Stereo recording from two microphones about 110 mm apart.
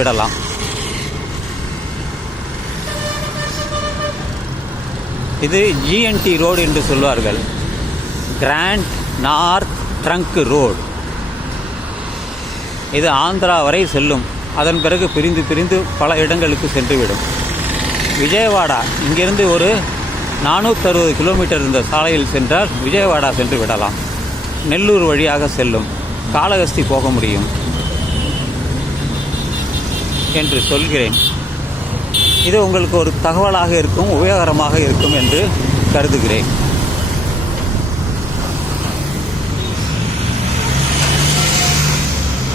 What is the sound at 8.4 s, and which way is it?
Speech, 10° left (ahead or behind).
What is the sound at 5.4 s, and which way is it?
Speech, 20° left (ahead or behind).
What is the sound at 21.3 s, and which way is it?
Speech, 15° left (ahead or behind).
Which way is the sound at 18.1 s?
5° left (ahead or behind).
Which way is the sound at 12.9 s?
10° left (ahead or behind).